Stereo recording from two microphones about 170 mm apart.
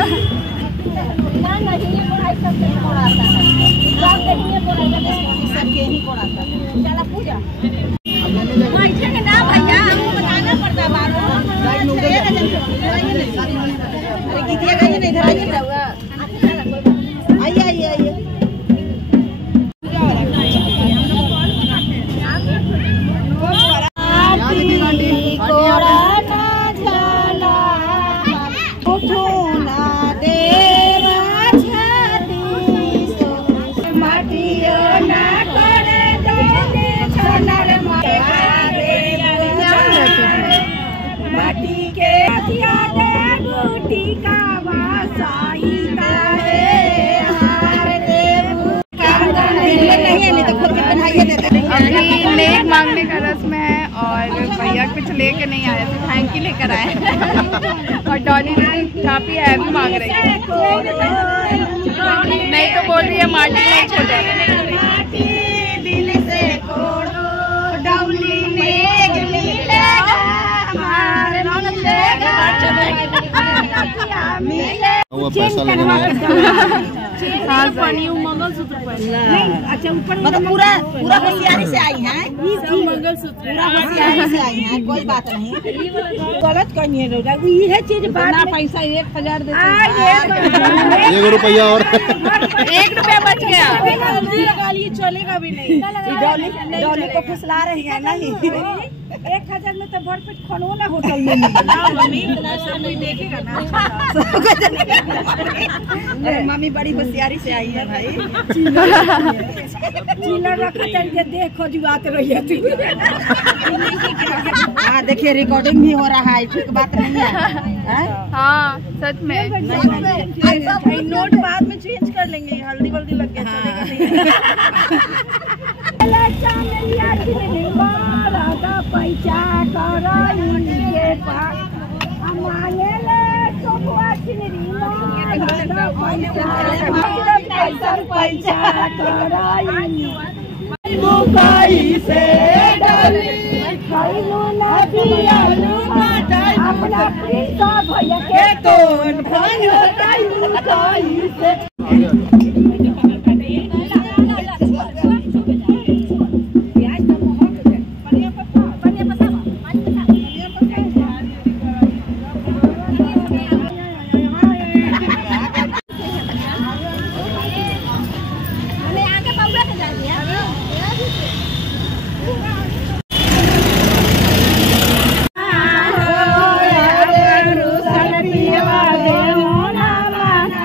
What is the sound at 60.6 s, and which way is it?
Speech, 65° right (ahead or behind).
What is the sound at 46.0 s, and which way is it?
Music, 55° right (ahead or behind).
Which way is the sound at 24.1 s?
35° left (ahead or behind).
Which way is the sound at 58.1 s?
5° left (ahead or behind).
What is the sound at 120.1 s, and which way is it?
Speech, 20° left (ahead or behind).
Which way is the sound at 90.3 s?
65° right (ahead or behind).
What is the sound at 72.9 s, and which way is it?
Hubbub, 15° right (ahead or behind).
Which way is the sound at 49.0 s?
50° right (ahead or behind).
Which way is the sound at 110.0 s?
45° right (ahead or behind).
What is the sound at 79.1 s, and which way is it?
A woman's voice, 60° right (ahead or behind).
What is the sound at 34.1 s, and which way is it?
Music, 45° right (ahead or behind).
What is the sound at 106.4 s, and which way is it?
A woman's voice, 70° right (ahead or behind).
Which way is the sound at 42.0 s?
65° right (ahead or behind).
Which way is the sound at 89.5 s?
60° right (ahead or behind).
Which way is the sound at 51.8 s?
60° right (ahead or behind).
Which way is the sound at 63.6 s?
70° right (ahead or behind).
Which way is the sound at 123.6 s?
55° right (ahead or behind).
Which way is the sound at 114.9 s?
70° right (ahead or behind).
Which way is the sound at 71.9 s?
20° left (ahead or behind).